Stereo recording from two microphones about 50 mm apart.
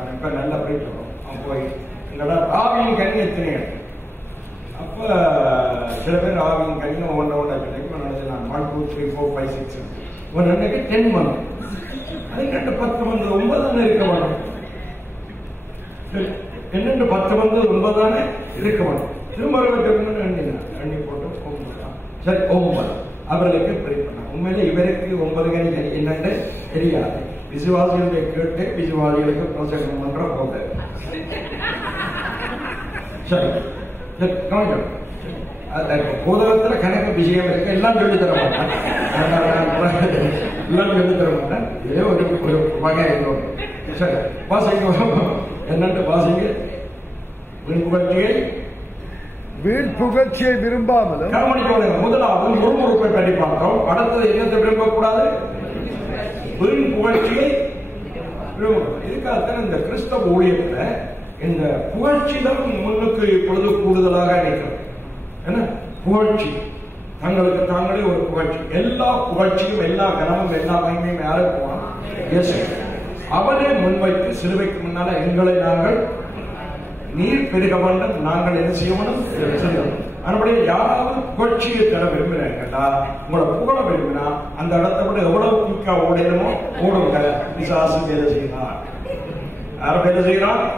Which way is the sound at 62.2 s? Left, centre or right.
Left.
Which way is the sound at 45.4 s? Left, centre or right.
Left.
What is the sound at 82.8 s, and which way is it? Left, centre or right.
A man's voice, left.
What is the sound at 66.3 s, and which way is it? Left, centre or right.
A man's voice, left.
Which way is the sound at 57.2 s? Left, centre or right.
Right.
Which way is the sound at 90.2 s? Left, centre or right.
Left.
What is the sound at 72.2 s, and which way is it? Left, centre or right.
A man's voice, left.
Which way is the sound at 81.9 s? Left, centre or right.
Right.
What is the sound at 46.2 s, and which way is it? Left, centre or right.
A man's voice, left.